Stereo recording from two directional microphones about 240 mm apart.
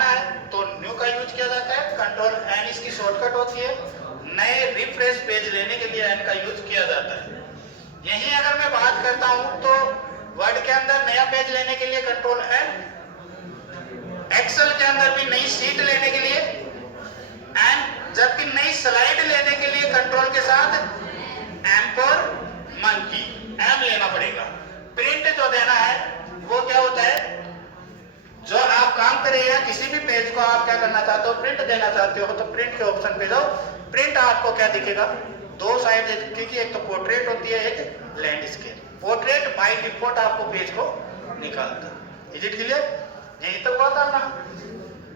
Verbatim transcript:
तो न्यू का यूज किया जाता है, कंट्रोल एन इसकी शॉर्टकट होती है, नए रिफ्रेश पेज लेने के लिए एन का यूज किया जाता है। यही अगर मैं बात करता हूं तो वर्ड के अंदर नया पेज लेने के लिए कंट्रोल एन, एक्सेल के अंदर भी नई शीट लेने के लिए एन, जबकि नई स्लाइड लेने के लिए कंट्रोल के साथ एम फॉर मंकी, एम लेना पड़ेगा। प्रिंट जो देना है वो क्या होता है, जो आप काम कर रहे हैं किसी भी पेज को आप क्या करना चाहते हो, प्रिंट देना चाहते हो, तो प्रिंट के ऑप्शन पे जाओ। प्रिंट आपको क्या दिखेगा, दो साइड दिखेगी, एक तो पोर्ट्रेट होती है, एक लैंडस्केप। पोर्ट्रेट बाय डिफॉल्ट आपको पेज को निकालता है। Is it clear? यही तो हुआ था ना।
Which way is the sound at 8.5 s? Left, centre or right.
Centre.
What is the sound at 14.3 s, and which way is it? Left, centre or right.
A man's voice, centre.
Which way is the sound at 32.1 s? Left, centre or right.
Centre.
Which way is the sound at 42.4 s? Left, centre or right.
Centre.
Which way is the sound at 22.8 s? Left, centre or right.
Centre.